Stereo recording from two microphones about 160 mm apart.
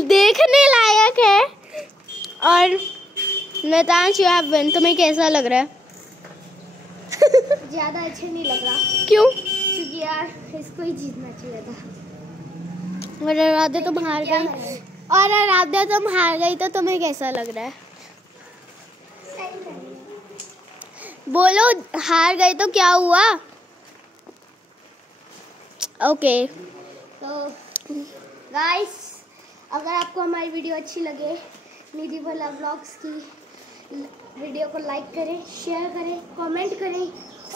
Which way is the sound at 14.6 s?
15° right (ahead or behind).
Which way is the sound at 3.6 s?
5° right (ahead or behind).